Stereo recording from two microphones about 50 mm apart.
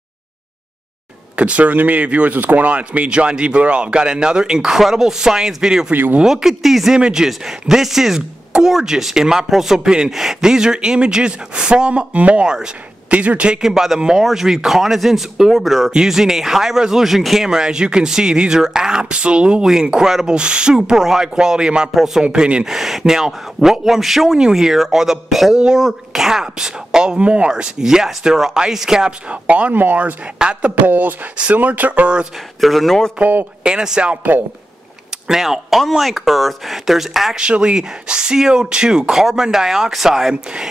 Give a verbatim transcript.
Conservative Media viewers, what's going on? It's me, John D. Villarreal. I've got another incredible science video for you. Look at these images. This is gorgeous, in my personal opinion. These are images from Mars. These are taken by the Mars Reconnaissance Orbiter using a high-resolution camera. As you can see, these are absolutely incredible, super high quality in my personal opinion. Now, what I'm showing you here are the polar caps of Mars. Yes, there are ice caps on Mars at the poles, similar to Earth. There's a North Pole and a South Pole. Now, unlike Earth, there's actually C O two, carbon dioxide,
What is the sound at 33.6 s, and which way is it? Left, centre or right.
A man's voice, centre.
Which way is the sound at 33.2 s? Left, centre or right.
Right.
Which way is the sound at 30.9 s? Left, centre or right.
Right.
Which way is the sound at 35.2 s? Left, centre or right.
Centre.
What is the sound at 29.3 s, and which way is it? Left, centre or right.
Speech, right.